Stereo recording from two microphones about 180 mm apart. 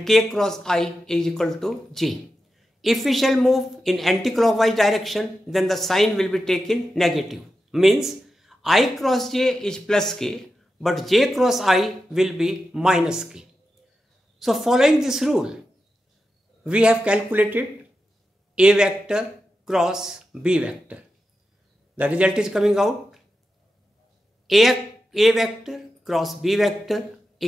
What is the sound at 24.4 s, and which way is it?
Speech, centre (ahead or behind).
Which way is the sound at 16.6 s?
5° right (ahead or behind).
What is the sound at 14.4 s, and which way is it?
Speech, centre (ahead or behind).